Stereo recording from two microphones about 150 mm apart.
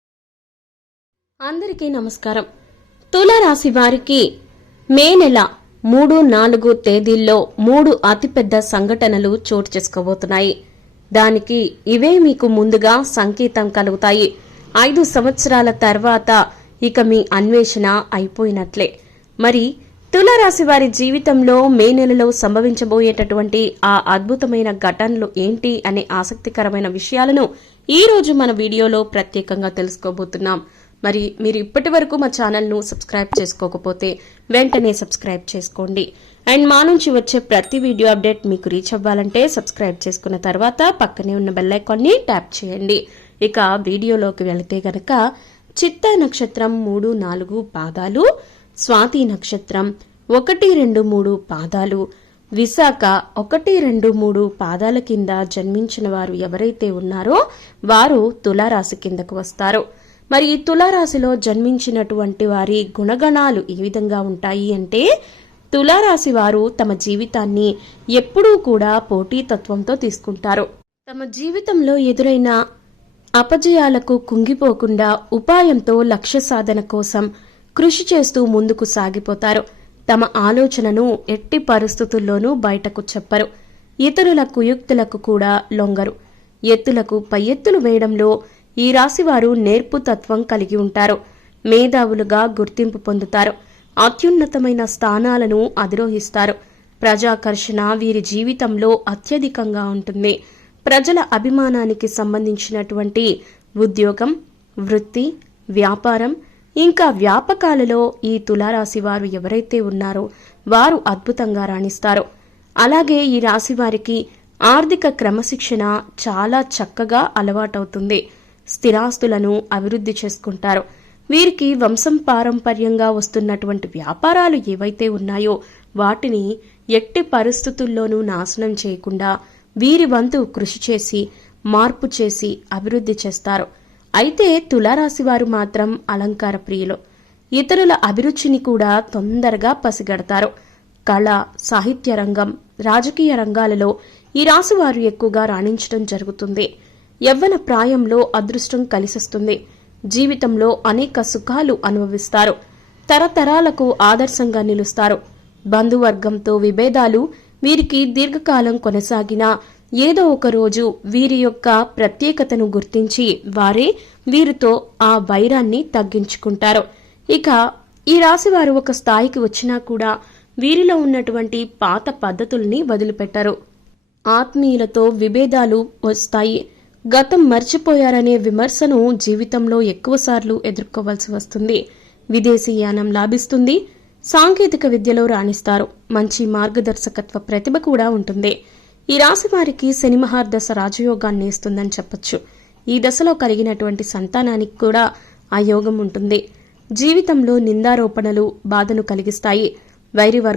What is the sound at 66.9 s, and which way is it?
A woman's voice, 35° left (ahead or behind).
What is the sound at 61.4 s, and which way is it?
Speech, 40° left (ahead or behind).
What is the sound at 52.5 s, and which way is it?
Speech, 30° left (ahead or behind).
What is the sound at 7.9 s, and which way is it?
A woman's voice, 25° left (ahead or behind).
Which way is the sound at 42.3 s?
25° left (ahead or behind).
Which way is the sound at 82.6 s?
30° left (ahead or behind).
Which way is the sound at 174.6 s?
35° left (ahead or behind).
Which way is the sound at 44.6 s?
35° left (ahead or behind).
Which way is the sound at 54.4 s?
40° left (ahead or behind).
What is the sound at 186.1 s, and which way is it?
A woman's voice, 20° left (ahead or behind).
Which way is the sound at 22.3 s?
20° left (ahead or behind).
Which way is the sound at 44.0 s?
30° left (ahead or behind).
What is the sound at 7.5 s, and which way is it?
A woman's voice, 15° left (ahead or behind).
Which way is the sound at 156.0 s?
25° left (ahead or behind).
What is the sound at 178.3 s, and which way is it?
A woman's voice, 30° left (ahead or behind).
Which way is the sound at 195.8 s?
15° left (ahead or behind).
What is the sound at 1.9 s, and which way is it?
A woman's voice, 40° left (ahead or behind).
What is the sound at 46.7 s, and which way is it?
Speech, 15° left (ahead or behind).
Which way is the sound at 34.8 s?
50° left (ahead or behind).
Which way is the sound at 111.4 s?
20° left (ahead or behind).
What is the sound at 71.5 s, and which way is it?
A woman's voice, 25° left (ahead or behind).